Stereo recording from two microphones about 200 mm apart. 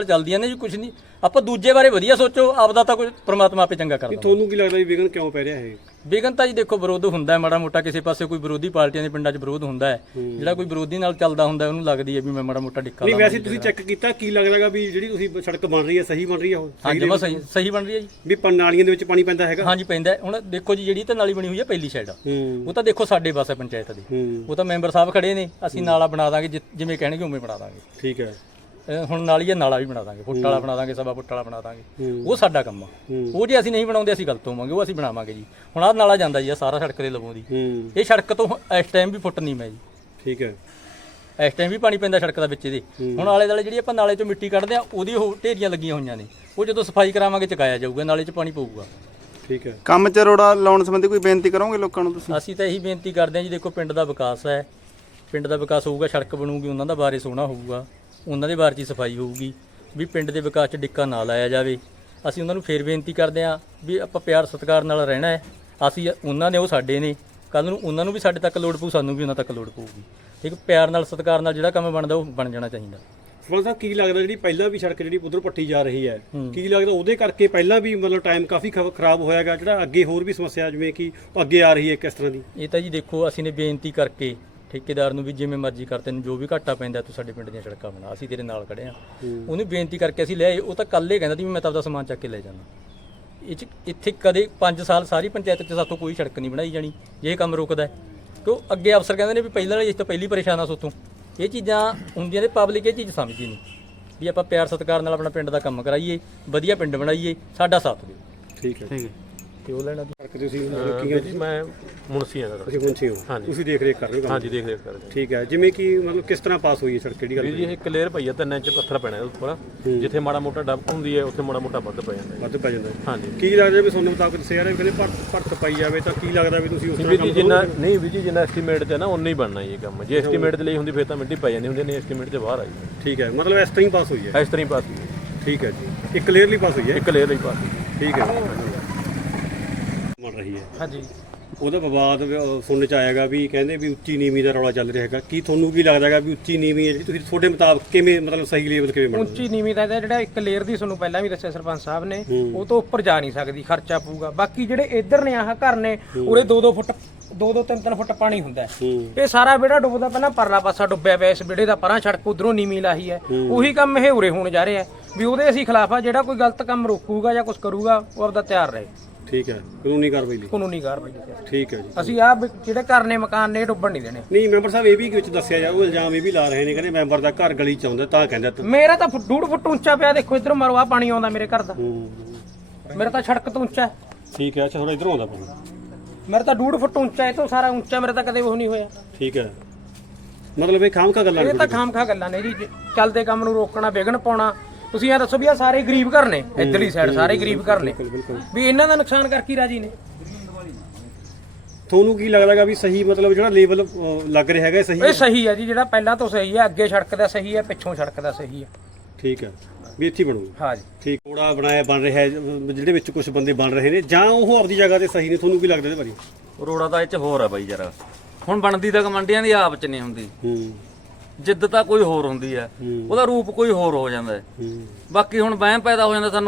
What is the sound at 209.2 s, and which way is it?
Speech, 55° right (ahead or behind).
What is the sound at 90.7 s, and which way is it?
Speech, 5° left (ahead or behind).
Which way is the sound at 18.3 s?
60° right (ahead or behind).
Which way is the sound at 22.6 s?
Centre (ahead or behind).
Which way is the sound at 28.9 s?
5° left (ahead or behind).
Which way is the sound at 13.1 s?
60° right (ahead or behind).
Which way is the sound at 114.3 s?
Centre (ahead or behind).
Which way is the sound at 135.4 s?
60° right (ahead or behind).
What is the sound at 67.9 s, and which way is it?
Speech, centre (ahead or behind).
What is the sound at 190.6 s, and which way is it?
A man's voice, 55° right (ahead or behind).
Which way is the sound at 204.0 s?
50° right (ahead or behind).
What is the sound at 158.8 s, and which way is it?
Speech, 30° right (ahead or behind).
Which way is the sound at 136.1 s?
55° right (ahead or behind).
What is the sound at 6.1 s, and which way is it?
A man's voice, 5° left (ahead or behind).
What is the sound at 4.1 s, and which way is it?
Speech, 55° right (ahead or behind).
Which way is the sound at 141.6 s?
50° right (ahead or behind).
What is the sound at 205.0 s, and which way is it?
Speech, 5° left (ahead or behind).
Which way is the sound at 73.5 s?
55° right (ahead or behind).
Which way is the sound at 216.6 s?
Centre (ahead or behind).